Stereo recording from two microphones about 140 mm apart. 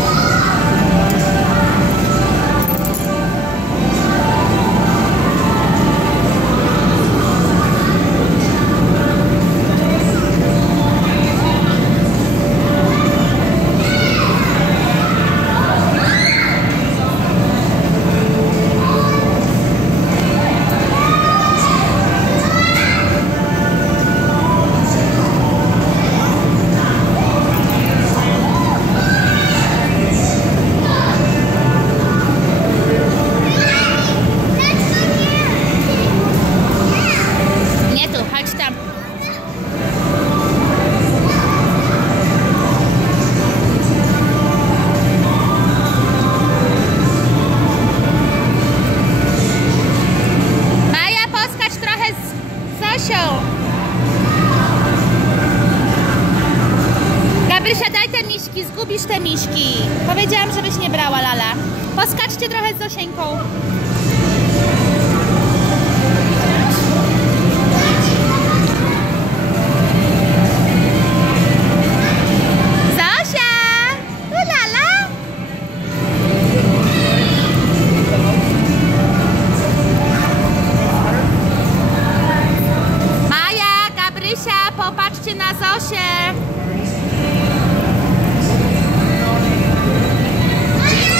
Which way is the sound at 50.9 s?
Centre (ahead or behind).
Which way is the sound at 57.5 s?
10° left (ahead or behind).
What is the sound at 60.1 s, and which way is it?
Vehicle, 20° left (ahead or behind).